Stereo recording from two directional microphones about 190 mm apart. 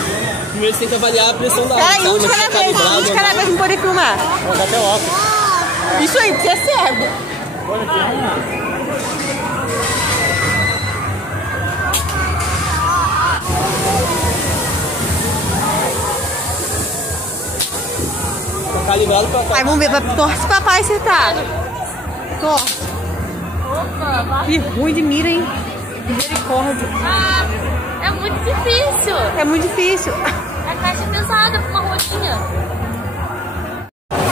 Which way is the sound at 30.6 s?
10° right (ahead or behind).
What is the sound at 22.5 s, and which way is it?
A woman's voice, centre (ahead or behind).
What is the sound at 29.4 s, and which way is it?
A woman's voice, 5° left (ahead or behind).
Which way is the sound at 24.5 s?
10° left (ahead or behind).